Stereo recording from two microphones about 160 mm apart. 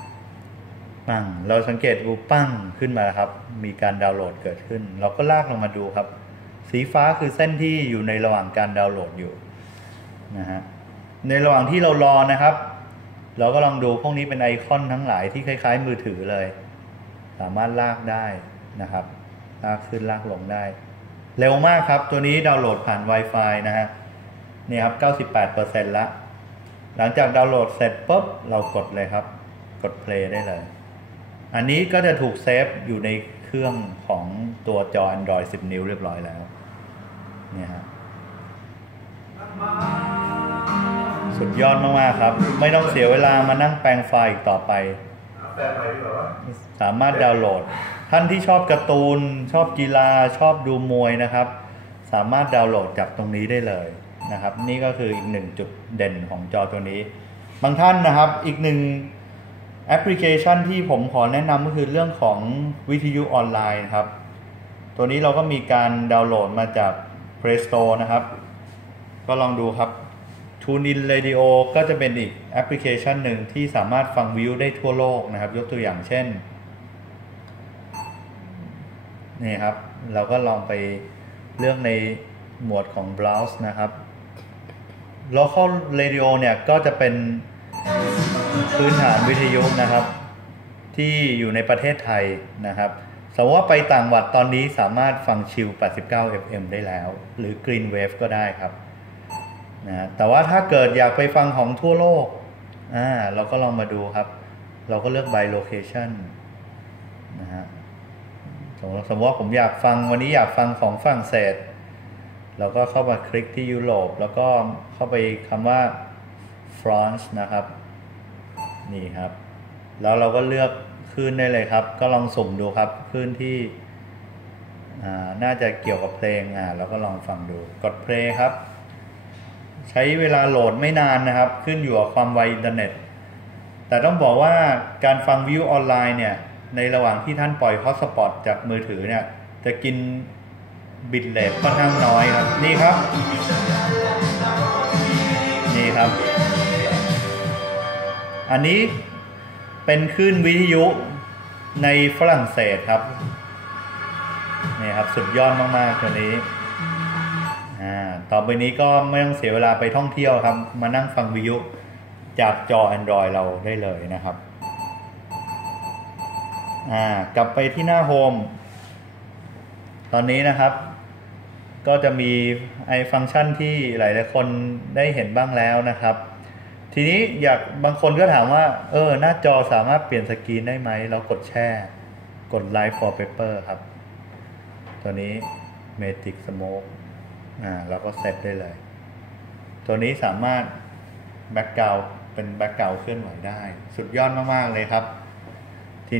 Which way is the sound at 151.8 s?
65° right (ahead or behind).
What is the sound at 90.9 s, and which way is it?
A man's voice, 80° right.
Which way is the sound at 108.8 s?
70° right (ahead or behind).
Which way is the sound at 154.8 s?
70° right (ahead or behind).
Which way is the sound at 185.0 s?
70° right (ahead or behind).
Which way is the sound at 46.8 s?
65° right (ahead or behind).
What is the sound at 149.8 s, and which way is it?
Speech, 65° right (ahead or behind).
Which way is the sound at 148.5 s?
70° right (ahead or behind).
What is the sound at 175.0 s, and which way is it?
Speech, 75° right (ahead or behind).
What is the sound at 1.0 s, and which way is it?
A man's voice, 70° right (ahead or behind).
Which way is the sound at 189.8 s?
65° right (ahead or behind).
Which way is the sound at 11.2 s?
65° right (ahead or behind).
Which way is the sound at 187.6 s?
80° right.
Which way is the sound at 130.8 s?
65° right (ahead or behind).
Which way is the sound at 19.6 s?
80° right.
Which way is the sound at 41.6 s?
65° right (ahead or behind).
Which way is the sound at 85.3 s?
80° right.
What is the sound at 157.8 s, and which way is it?
A man's voice, 65° right (ahead or behind).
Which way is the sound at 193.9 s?
65° right (ahead or behind).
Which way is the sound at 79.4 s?
80° right.